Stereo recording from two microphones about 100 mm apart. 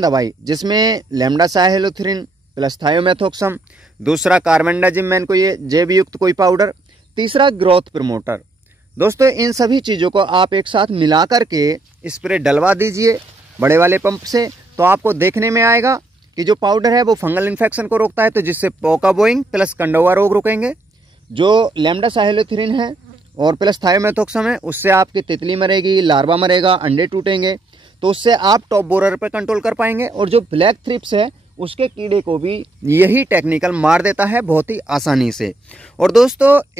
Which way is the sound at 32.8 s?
20° right (ahead or behind).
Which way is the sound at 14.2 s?
35° right (ahead or behind).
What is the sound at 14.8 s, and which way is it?
Speech, 20° right (ahead or behind).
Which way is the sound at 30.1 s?
70° right (ahead or behind).